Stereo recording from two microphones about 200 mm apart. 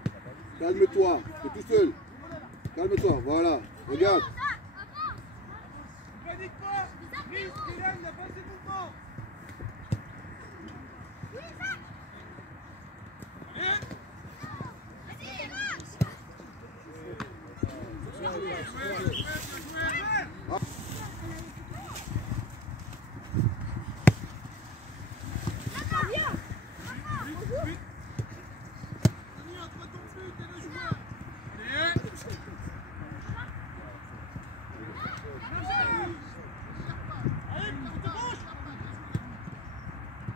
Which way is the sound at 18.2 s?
55° left (ahead or behind).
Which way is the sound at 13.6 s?
30° left (ahead or behind).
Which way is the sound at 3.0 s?
55° left (ahead or behind).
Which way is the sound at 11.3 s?
10° left (ahead or behind).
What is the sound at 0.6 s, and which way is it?
Speech, 60° left (ahead or behind).